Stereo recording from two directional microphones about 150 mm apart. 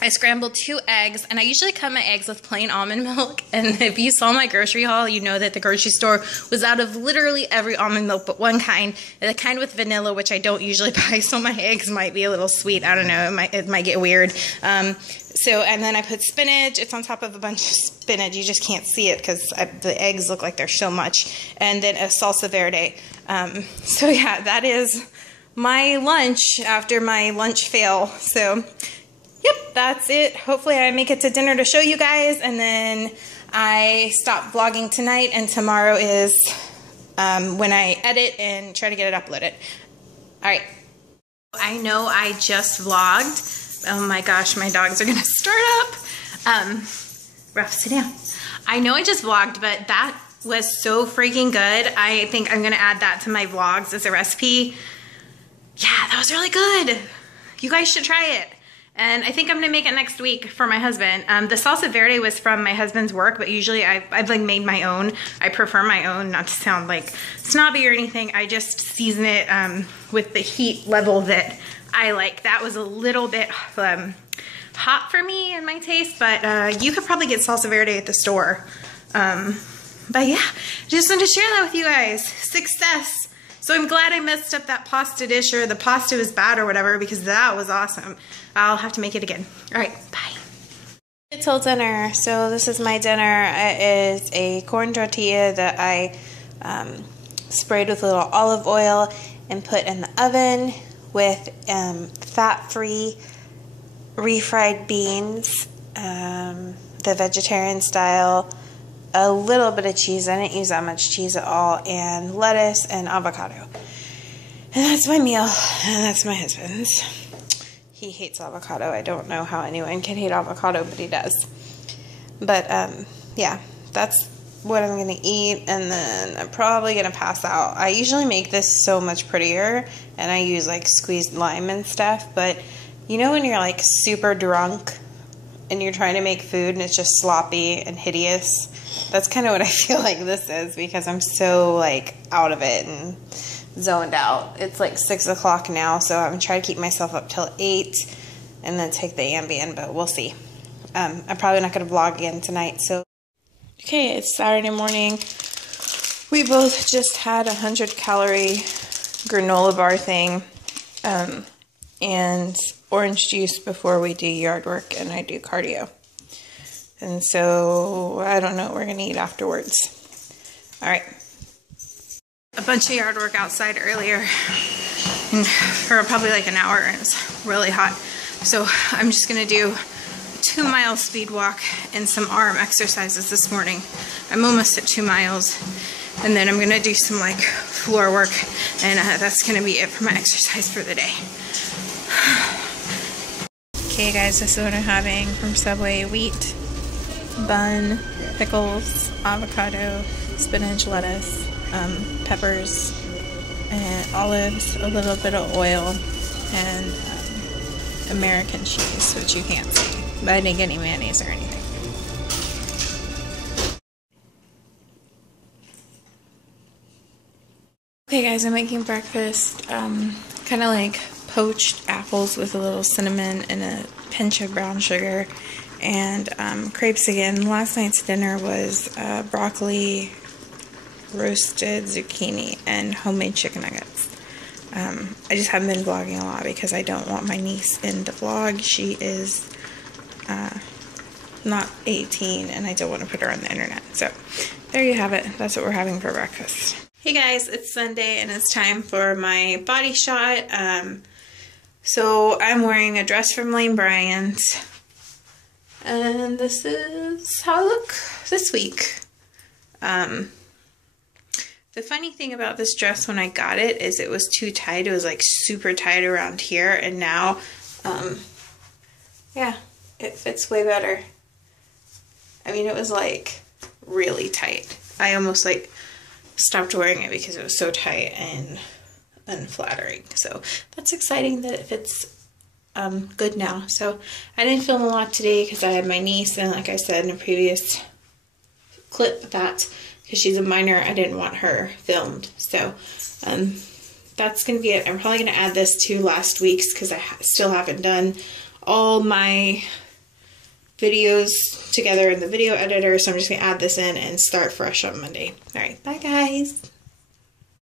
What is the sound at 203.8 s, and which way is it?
A woman's voice, 30° left (ahead or behind).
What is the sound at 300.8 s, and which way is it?
Speech, 55° right (ahead or behind).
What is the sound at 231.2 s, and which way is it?
Speech, 25° right (ahead or behind).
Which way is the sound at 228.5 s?
20° right (ahead or behind).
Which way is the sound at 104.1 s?
25° right (ahead or behind).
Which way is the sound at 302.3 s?
60° right (ahead or behind).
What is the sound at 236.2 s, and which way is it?
Speech, 5° right (ahead or behind).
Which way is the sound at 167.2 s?
30° right (ahead or behind).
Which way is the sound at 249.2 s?
40° right (ahead or behind).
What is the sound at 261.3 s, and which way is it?
Speech, 5° right (ahead or behind).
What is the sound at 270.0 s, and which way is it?
Speech, 10° left (ahead or behind).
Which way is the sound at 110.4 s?
5° right (ahead or behind).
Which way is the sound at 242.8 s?
15° right (ahead or behind).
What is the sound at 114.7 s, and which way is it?
A woman's voice, 10° right (ahead or behind).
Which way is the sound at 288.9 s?
70° right (ahead or behind).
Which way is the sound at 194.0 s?
5° left (ahead or behind).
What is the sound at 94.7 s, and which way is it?
Speech, 10° right (ahead or behind).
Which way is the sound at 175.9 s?
Centre (ahead or behind).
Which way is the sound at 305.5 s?
40° right (ahead or behind).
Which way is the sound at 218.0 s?
30° right (ahead or behind).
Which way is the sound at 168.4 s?
40° right (ahead or behind).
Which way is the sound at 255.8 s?
10° left (ahead or behind).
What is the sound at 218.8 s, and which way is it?
Speech, 10° right (ahead or behind).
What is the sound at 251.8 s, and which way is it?
Speech, 20° right (ahead or behind).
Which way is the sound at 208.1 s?
25° left (ahead or behind).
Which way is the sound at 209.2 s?
40° left (ahead or behind).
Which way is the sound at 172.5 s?
5° right (ahead or behind).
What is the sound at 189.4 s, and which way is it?
Speech, 10° right (ahead or behind).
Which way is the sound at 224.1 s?
25° right (ahead or behind).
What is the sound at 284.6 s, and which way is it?
Speech, 55° right (ahead or behind).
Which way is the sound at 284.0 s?
40° right (ahead or behind).